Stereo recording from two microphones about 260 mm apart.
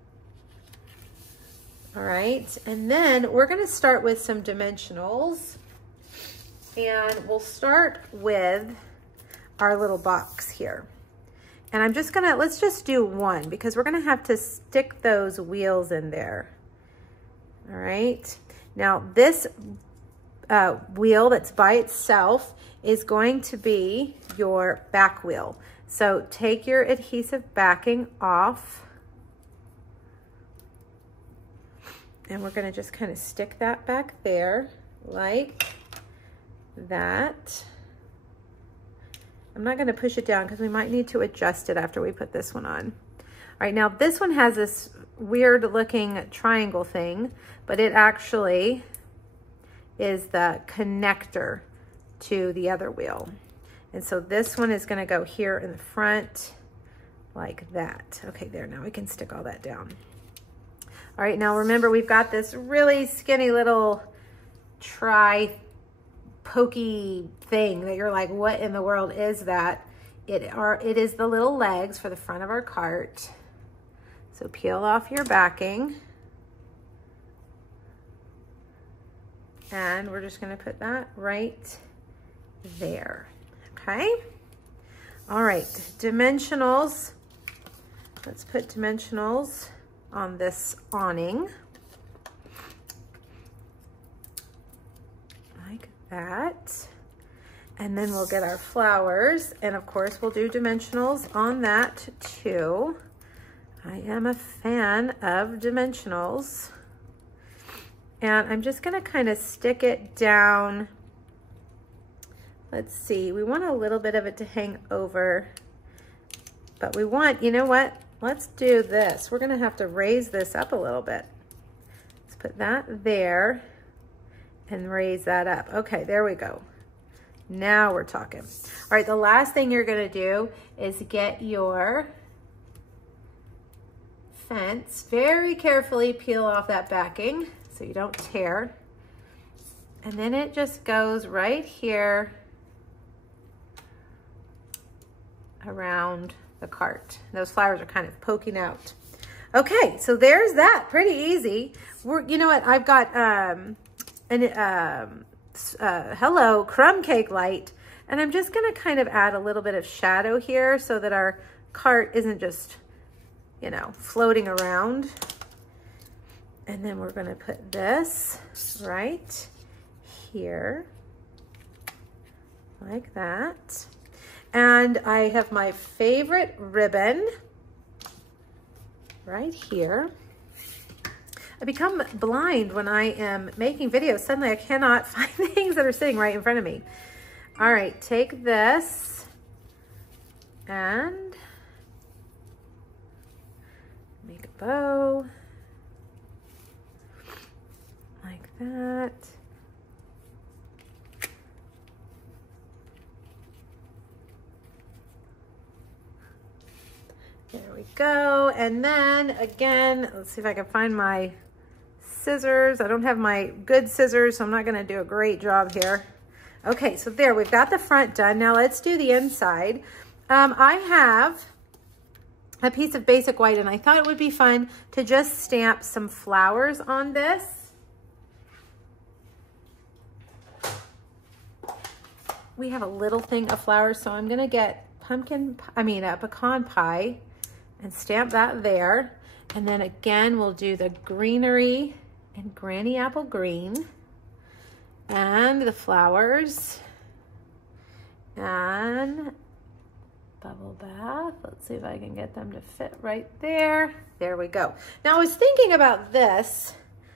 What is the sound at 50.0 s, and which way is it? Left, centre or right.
A woman's voice, centre.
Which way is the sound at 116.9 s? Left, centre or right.
Centre.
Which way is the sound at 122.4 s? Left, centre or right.
Centre.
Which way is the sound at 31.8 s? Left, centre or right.
Centre.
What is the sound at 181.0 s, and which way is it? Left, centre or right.
Speech, centre.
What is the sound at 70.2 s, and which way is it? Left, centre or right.
A woman's voice, centre.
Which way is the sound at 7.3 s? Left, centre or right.
Centre.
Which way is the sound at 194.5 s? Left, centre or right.
Centre.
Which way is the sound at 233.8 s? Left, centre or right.
Centre.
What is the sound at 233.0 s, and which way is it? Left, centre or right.
A woman's voice, centre.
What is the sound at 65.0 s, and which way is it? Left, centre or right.
A woman's voice, centre.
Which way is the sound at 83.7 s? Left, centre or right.
Centre.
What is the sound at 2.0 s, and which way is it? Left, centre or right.
A woman's voice, centre.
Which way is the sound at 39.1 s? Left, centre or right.
Centre.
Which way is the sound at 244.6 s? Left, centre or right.
Right.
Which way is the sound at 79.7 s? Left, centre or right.
Centre.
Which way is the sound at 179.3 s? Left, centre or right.
Centre.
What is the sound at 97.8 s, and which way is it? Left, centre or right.
A woman's voice, centre.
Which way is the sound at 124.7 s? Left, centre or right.
Centre.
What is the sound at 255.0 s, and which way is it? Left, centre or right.
A woman's voice, centre.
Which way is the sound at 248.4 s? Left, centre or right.
Centre.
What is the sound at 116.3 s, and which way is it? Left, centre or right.
Typing, centre.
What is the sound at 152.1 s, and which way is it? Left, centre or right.
A woman's voice, centre.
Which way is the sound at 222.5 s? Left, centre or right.
Centre.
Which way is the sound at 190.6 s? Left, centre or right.
Centre.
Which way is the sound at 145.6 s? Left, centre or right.
Centre.